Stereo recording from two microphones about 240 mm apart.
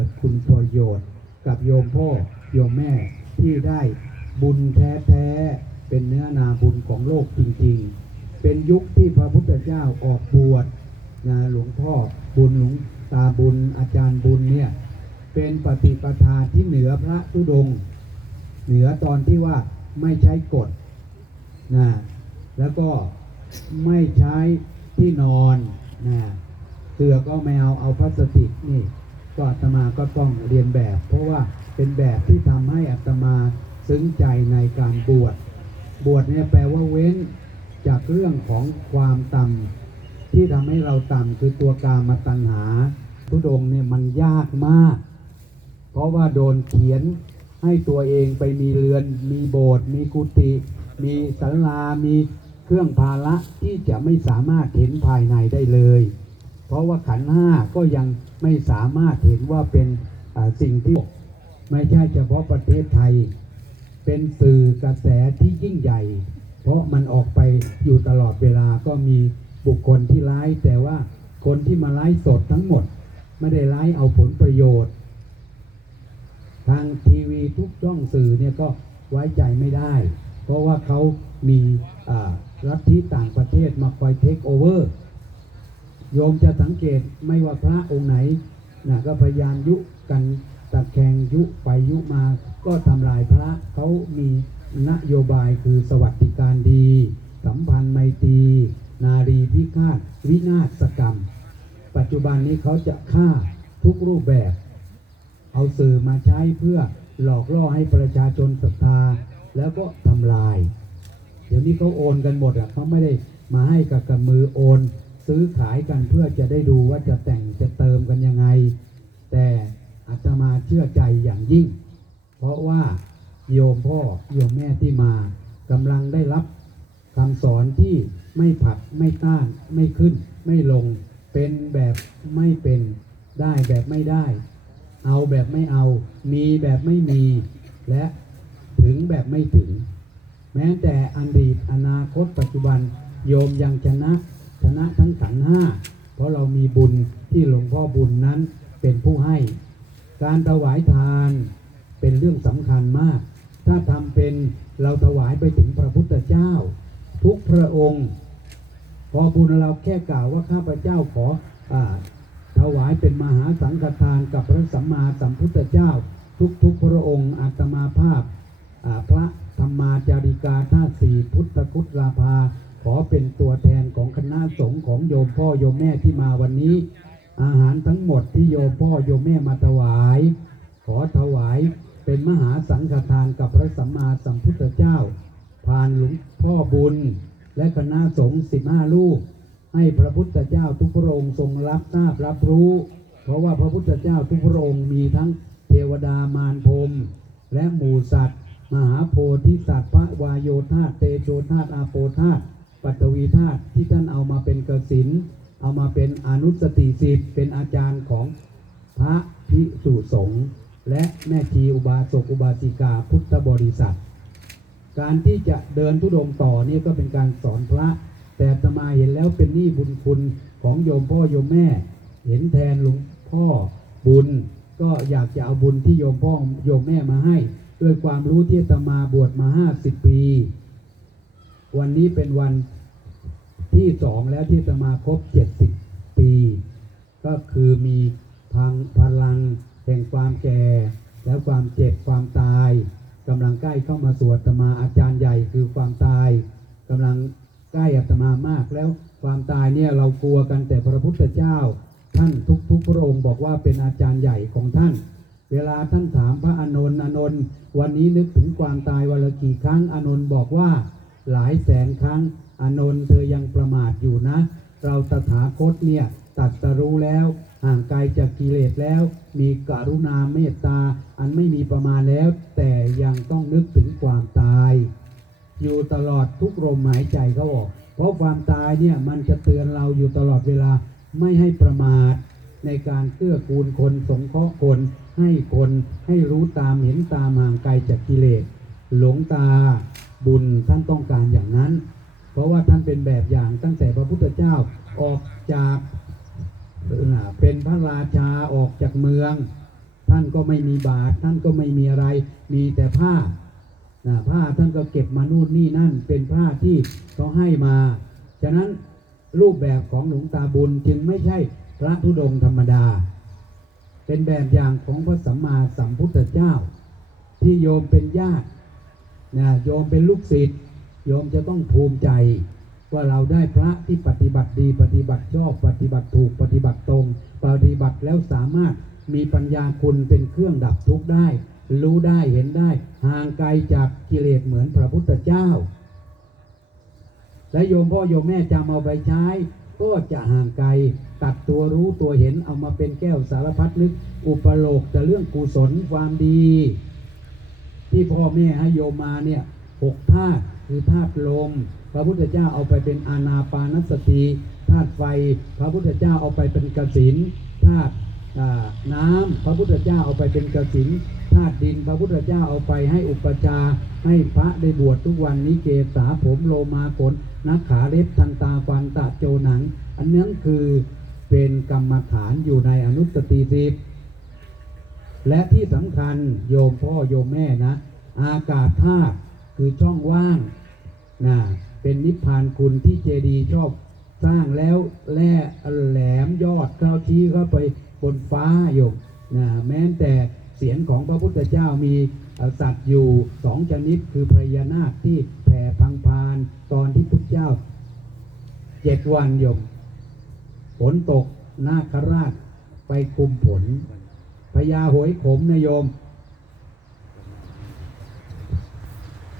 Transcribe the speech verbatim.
คุณประโยชน์กับโยมพ่อโยมแม่ที่ได้บุญแท้ๆเป็นเนื้อนาบุญของโลกจริงๆเป็นยุคที่พระพุทธเจ้าออกบวชนะหลวงพ่อบุญหลวงตาบุญอาจารย์บุญเนี่ยเป็นปฏิปทาที่เหนือพระธุดงค์เหนือตอนที่ว่าไม่ใช้กฎนะแล้วก็ไม่ใช้ที่นอนนะเสือก็ไม่เอาเอาพลาสติกนี่ก็อาตมาก็ต้องเรียนแบบเพราะว่าเป็นแบบที่ทำให้อาตมาซึ้งใจในการบวชบวชเนี่ยแปลว่าเว้นจากเรื่องของความต่ำที่ทำให้เราต่ำคือตัวกามตัณหาธุดงค์เนี่ยมันยากมากเพราะว่าโดนเขียนให้ตัวเองไปมีเรือนมีโบสถ์มีกุฏิมีศาลามีเครื่องภาระที่จะไม่สามารถเห็นภายในได้เลยเพราะว่าขันธ์ห้าก็ยังไม่สามารถเห็นว่าเป็นสิ่งที่ไม่ใช่เฉพาะประเทศไทยเป็นสื่อกระแสที่ยิ่งใหญ่เพราะมันออกไปอยู่ตลอดเวลาก็มีบุคคลที่ไลฟ์แต่ว่าคนที่มาไลฟ์สดทั้งหมดไม่ได้ไลฟ์เอาผลประโยชน์ทางทีวีทุกช่องสื่อเนี่ยก็ไว้ใจไม่ได้เพราะว่าเขามีลัทธิต่างประเทศมาคอยเทคโอเวอร์โยมจะสังเกตไม่ว่าพระองค์ไหนนะก็พยายามยุกันตะแคงยุไปยุมาก็ทำลายพระเขามีนโยบายคือสวัสดิการดีสัมพันธ์ไมตรีนารีพิฆาตวินาศกรรมปัจจุบันนี้เขาจะฆ่าทุกรูปแบบเอาสื่อมาใช้เพื่อหลอกล่อให้ประชาชนศรัทธาแล้วก็ทำลายเดี๋ยวนี้เขาโอนกันหมดอ่ะเขาไม่ได้มาให้กับกับมือโอนซื้อขายกันเพื่อจะได้ดูว่าจะแต่งจะเติมกันยังไงแต่อาตมาเชื่อใจอย่างยิ่งเพราะว่าโยมพ่อโยมแม่ที่มากำลังได้รับคำสอนที่ไม่ผักไม่ต้านไม่ขึ้นไม่ลงเป็นแบบไม่เป็นได้แบบไม่ได้เอาแบบไม่เอามีแบบไม่มีและถึงแบบไม่ถึงแม้แต่อดีตอนาคตปัจจุบันโยมยังชนะชนะทั้งขันธ์ห้าเพราะเรามีบุญที่หลวงพ่อบุญนั้นเป็นผู้ให้การถวายทานเป็นเรื่องสำคัญมากถ้าทำเป็นเราถวายไปถึงพระพุทธเจ้าทุกพระองค์พอบุญเราแค่กล่าวว่าข้าพเจ้าขออ่าถวายเป็นมหาสังฆทานกับพระสัมมาสัมพุทธเจ้าทุกๆพระองค์อาตมาภาพพระธรรมาจาริกาธาตุสี่พุทธคุตราภาขอเป็นตัวแทนของคณะสงฆ์ของโยมพ่อโยมแม่ที่มาวันนี้อาหารทั้งหมดที่โยมพ่อโยมแม่มาถวายขอถวายเป็นมหาสังฆทานกับพระสัมมาสัมพุทธเจ้าผ่านหลวงพ่อบุญและคณะสงฆ์สิบห้ารูปให้พระพุทธเจ้าทุกพระองค์ทรงรับทราบรับรู้เพราะว่าพระพุทธเจ้าทุกพระองค์มีทั้งเทวดามารพรหมและหมู่สัตว์มหาโพธิสัตว์พระวายโยธาเตโชธาอาโปธาปัตวีธาตุที่ท่านเอามาเป็นกสิณเอามาเป็นอนุสติสิบเป็นอาจารย์ของพระภิกษุสงฆ์และแม่ชีอุบาสกอุบาสิกาพุทธบริษัท การที่จะเดินธุดงค์ต่อนี่ก็เป็นการสอนพระแต่อาตมาเห็นแล้วเป็นหนี้บุญคุณของโยมพ่อโยมแม่เห็นแทนหลวงพ่อบุญก็อยากจะเอาบุญที่โยมพ่อโยมแม่มาให้ด้วยความรู้ที่อาตมาบวชมาห้าสิบปีวันนี้เป็นวันที่สองแล้วที่อาตมาครบเจ็ดสิบปีก็คือมีพังพลังแห่งความแก่และความเจ็บความตายกำลังใกล้เข้ามาสู่อาตมาอาจารย์ใหญ่คือความตายกำลังใกล้อาตมามากแล้วความตายเนี่ยเรากลัวกันแต่พระพุทธเจ้าท่านทุกๆพระองค์บอกว่าเป็นอาจารย์ใหญ่ของท่านเวลาท่านถามพระอานนท์อานนท์วันนี้นึกถึงความตายวันละกี่ครั้งอานนท์บอกว่าหลายแสนครั้งอานนท์เธอยังประมาทอยู่นะเราตถาคตเนี่ยตรัสรู้แล้วห่างไกลจากกิเลสแล้วมีกรุณาเมตตาอันไม่มีประมาณแล้วแต่ยังต้องนึกถึงความตายอยู่ตลอดทุกลมหายใจเขาออกเพราะความตายเนี่ยมันจะเตือนเราอยู่ตลอดเวลาไม่ให้ประมาทในการเกื้อกูลคนสงเคราะห์คนให้คนให้รู้ตามเห็นตามห่างไกลจากกิเลสหลวงตาบุญท่านต้องการอย่างนั้นเพราะว่าท่านเป็นแบบอย่างตั้งแต่พระพุทธเจ้าออกจากเป็นพระราชาออกจากเมืองท่านก็ไม่มีบาตรท่านก็ไม่มีอะไรมีแต่ผ้าผ้าท่านก็เก็บมานู่นนี่นั่นเป็นผ้าที่เขาให้มาฉะนั้นรูปแบบของหลวงตาบุญจึงไม่ใช่พระธุดงค์ธรรมดาเป็นแบบอย่างของพระสัมมาสัมพุทธเจ้าที่โยมเป็นญาตินะโยมเป็นลูกศิษย์โยมจะต้องภูมิใจว่าเราได้พระที่ปฏิบัติดีปฏิบัติชอบปฏิบัติถูกปฏิบัติตรงปฏิบัติแล้วสามารถมีปัญญาคุณเป็นเครื่องดับทุกข์ได้รู้ได้เห็นได้ห่างไกลจากกิเลสเหมือนพระพุทธเจ้าและโยมพ่อโยมแม่จำเอาไปใช้ก็จะห่างไกลตัดตัวรู้ตัวเห็นเอามาเป็นแก้วสารพัดนึกอุปโลกแต่เรื่องกุศลความดีที่พ่อแม่ให้โยมมาเนี่ยหกธาตุคือธาตุลมพระพุทธเจ้าเอาไปเป็นอานาปานสติธาตุไฟพระพุทธเจ้าเอาไปเป็นกสิณธาตุน้ำพระพุทธเจ้าเอาไปเป็นกสิณธาตุดินพระพุทธเจ้าเอาไปให้อุปชาให้พระได้บวชทุกวันนี้เกศาผมโลมาขนนักขาเล็บทันตาฟันตะโจหนังอันนั้นคือเป็นกรรมฐานอยู่ในอนุสติสิบและที่สำคัญโยมพ่อโยมแม่นะอากาศธาตุคือช่องว่างนะเป็นนิพพานคุณที่เจดีย์ชอบสร้างแล้วแหลแหลมยอดเข้าชี้เข้าไปบนฟ้าโยมนะแม้แต่เสียงของพระพุทธเจ้ามีสัตว์อยู่สองชนิดคือพญานาคที่แผ่พังพานตอนที่พุทธเจ้าเจ็ดวันโยมฝนตกนาคราชไปคุมฝนพญาโหยขมนะโยม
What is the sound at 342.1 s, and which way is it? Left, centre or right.
Speech, right.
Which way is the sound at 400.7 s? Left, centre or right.
Right.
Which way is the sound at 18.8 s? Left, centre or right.
Right.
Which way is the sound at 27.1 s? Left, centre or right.
Right.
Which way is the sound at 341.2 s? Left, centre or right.
Right.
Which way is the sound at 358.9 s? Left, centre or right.
Right.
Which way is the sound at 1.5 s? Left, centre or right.
Right.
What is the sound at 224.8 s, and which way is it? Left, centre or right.
Speech, right.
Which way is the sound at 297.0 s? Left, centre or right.
Right.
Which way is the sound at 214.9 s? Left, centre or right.
Right.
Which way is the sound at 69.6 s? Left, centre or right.
Right.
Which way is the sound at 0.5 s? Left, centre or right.
Right.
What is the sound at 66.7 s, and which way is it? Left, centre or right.
Speech, right.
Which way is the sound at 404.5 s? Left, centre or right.
Right.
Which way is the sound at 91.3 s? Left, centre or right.
Right.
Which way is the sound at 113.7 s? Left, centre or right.
Right.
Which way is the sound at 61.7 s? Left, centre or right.
Right.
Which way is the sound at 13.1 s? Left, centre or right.
Right.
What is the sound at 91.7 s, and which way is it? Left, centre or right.
Speech, right.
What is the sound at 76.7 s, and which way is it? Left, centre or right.
A man's voice, right.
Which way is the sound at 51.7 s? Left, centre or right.
Centre.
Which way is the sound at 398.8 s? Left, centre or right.
Right.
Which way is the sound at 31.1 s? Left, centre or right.
Right.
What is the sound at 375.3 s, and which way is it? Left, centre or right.
Speech, right.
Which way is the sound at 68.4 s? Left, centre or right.
Right.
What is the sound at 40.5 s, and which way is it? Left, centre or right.
Speech, right.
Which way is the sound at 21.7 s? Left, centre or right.
Right.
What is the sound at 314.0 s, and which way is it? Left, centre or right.
A man's voice, right.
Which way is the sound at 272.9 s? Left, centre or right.
Right.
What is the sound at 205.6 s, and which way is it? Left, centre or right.
Speech, right.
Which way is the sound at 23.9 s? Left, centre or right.
Right.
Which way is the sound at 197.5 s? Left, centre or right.
Right.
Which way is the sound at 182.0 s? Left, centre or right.
Right.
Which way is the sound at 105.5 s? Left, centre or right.
Right.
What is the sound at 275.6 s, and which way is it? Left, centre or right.
Speech, right.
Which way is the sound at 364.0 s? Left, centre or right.
Right.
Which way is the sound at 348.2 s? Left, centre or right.
Right.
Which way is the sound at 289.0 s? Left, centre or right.
Right.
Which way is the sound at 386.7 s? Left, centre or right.
Right.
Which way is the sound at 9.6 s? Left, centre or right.
Right.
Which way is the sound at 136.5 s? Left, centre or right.
Right.